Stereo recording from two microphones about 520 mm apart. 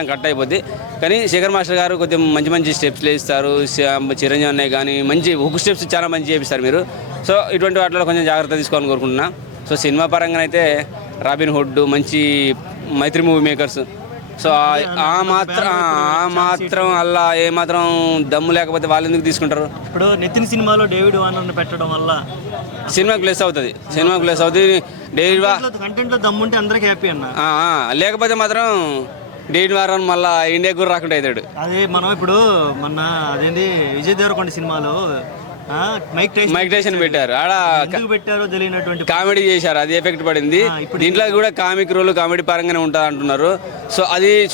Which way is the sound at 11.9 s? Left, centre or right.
Left.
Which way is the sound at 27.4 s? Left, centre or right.
Centre.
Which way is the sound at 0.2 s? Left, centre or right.
Left.